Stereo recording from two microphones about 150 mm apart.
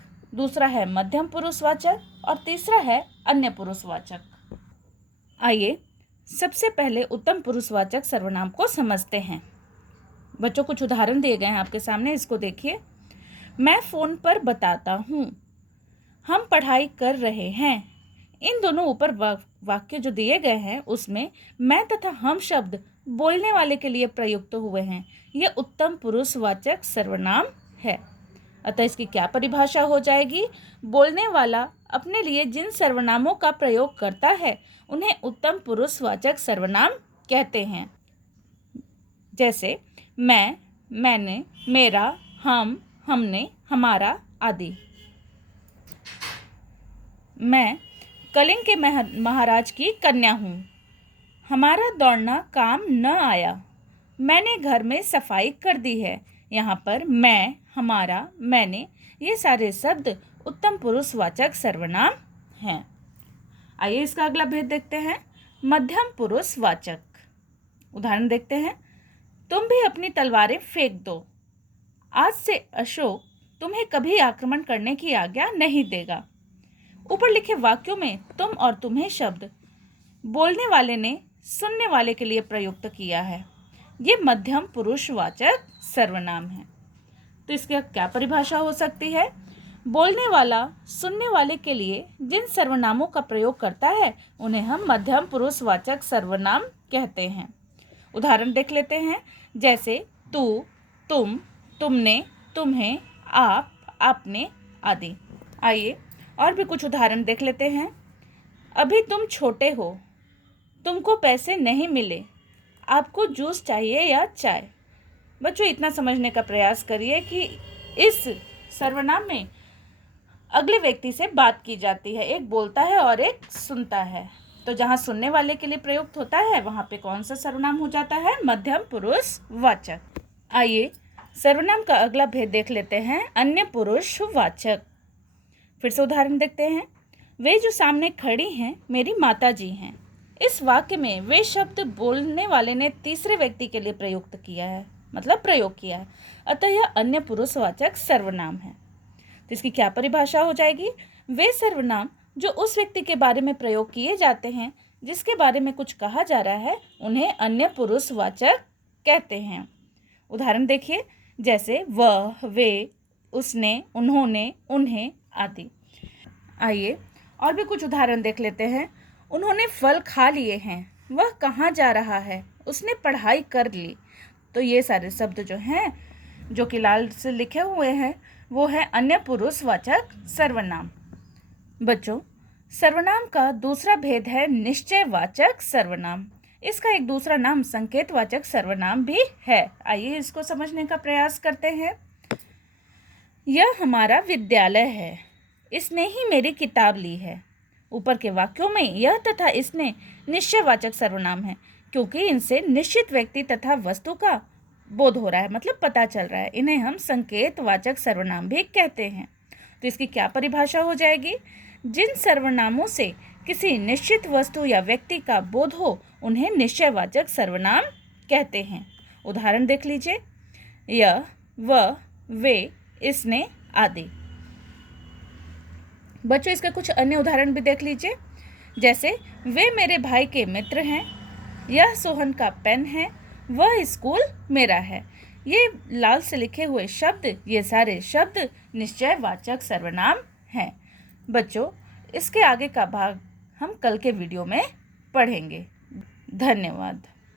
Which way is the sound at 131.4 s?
45° right (ahead or behind).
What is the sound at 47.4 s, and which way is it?
A woman's voice, 50° right (ahead or behind).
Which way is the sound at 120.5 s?
40° right (ahead or behind).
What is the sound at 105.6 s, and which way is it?
A woman's voice, 70° right (ahead or behind).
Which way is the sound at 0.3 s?
40° right (ahead or behind).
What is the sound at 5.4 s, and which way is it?
A woman's voice, 50° right (ahead or behind).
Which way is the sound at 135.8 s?
45° right (ahead or behind).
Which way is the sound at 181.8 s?
55° right (ahead or behind).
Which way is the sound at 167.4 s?
65° right (ahead or behind).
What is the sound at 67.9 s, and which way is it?
A woman's voice, 60° right (ahead or behind).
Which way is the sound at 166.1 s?
75° right (ahead or behind).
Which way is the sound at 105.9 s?
50° right (ahead or behind).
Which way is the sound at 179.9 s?
65° right (ahead or behind).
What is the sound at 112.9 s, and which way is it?
A woman's voice, 50° right (ahead or behind).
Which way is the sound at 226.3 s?
65° right (ahead or behind).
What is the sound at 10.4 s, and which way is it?
A woman's voice, 40° right (ahead or behind).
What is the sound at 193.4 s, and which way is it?
A woman's voice, 65° right (ahead or behind).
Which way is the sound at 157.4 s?
40° right (ahead or behind).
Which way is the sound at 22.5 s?
40° right (ahead or behind).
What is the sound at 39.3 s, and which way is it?
A woman's voice, 40° right (ahead or behind).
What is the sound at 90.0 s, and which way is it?
A woman's voice, 40° right (ahead or behind).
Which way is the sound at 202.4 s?
50° right (ahead or behind).